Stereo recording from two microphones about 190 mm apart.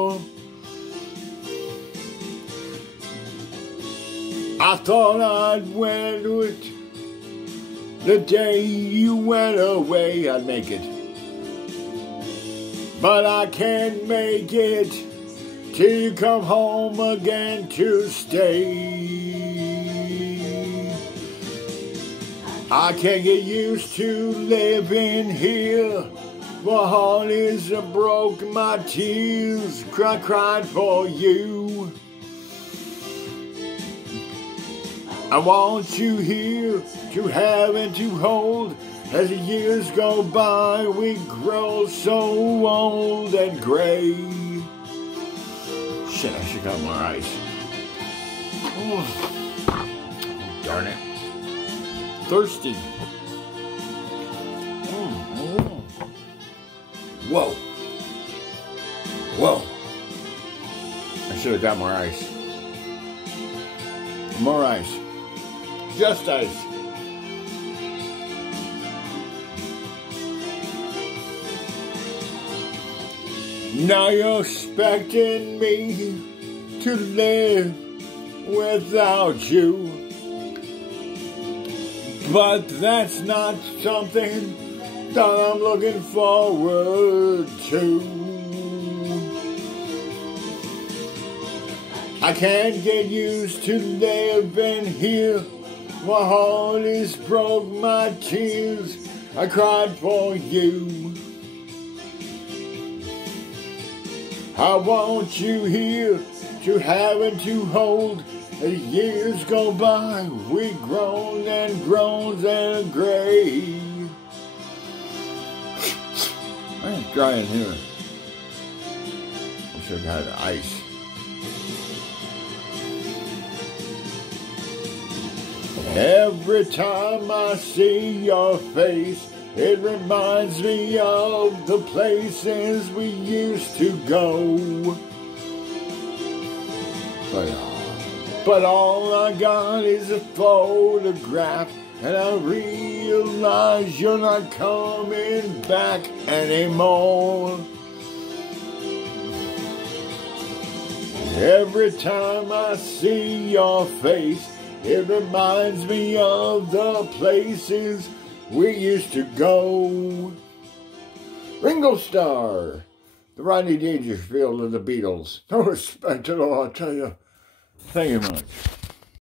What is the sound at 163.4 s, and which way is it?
Speech, 25° right (ahead or behind).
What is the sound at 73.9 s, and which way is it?
Music, 30° right (ahead or behind).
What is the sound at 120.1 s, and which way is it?
Music, 20° right (ahead or behind).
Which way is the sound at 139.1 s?
30° right (ahead or behind).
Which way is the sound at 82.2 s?
30° right (ahead or behind).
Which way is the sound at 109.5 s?
30° right (ahead or behind).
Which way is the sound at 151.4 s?
30° right (ahead or behind).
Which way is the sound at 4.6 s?
20° right (ahead or behind).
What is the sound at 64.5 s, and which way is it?
Music, 25° right (ahead or behind).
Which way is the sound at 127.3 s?
25° right (ahead or behind).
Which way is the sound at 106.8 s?
20° right (ahead or behind).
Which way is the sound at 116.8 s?
25° right (ahead or behind).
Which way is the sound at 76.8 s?
30° right (ahead or behind).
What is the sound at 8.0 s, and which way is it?
Music, 20° right (ahead or behind).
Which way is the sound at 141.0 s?
25° right (ahead or behind).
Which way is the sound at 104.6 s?
20° right (ahead or behind).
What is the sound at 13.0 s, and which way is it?
Music, 20° right (ahead or behind).